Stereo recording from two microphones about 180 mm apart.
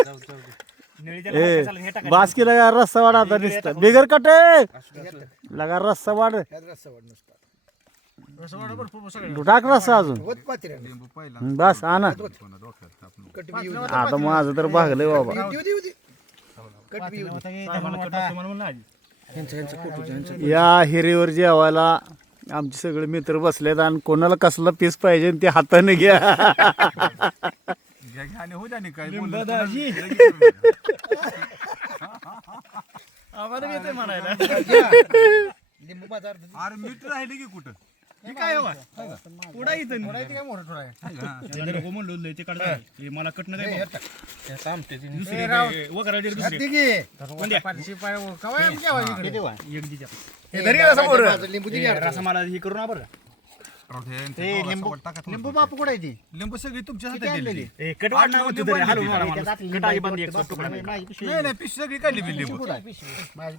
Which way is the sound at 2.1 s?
20° right (ahead or behind).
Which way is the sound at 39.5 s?
70° right (ahead or behind).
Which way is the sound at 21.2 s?
15° right (ahead or behind).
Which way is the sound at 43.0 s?
70° right (ahead or behind).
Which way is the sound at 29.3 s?
60° right (ahead or behind).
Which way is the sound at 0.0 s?
20° right (ahead or behind).